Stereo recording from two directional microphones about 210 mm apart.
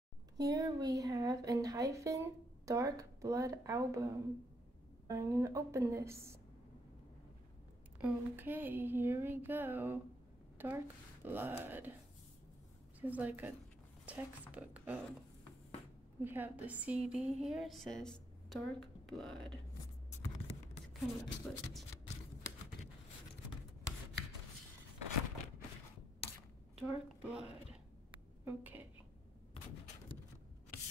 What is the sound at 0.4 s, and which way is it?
A woman's voice, 15° right (ahead or behind).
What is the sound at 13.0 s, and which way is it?
A woman's voice, 10° right (ahead or behind).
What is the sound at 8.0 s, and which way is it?
A woman's voice, 10° right (ahead or behind).